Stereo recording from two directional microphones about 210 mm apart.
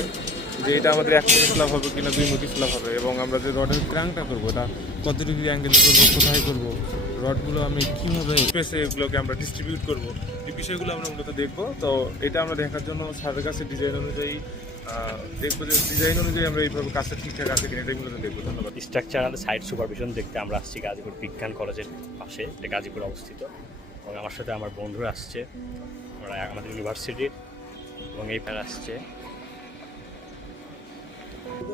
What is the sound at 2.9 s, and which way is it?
Speech, 10° left (ahead or behind).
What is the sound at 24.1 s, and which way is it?
Speech, centre (ahead or behind).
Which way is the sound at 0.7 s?
15° left (ahead or behind).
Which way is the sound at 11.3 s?
20° left (ahead or behind).